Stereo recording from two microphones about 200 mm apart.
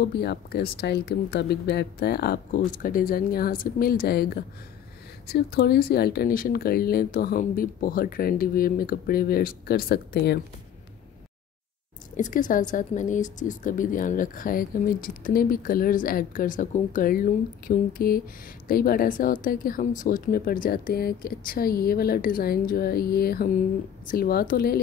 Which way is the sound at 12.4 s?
40° left (ahead or behind).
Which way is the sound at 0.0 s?
55° left (ahead or behind).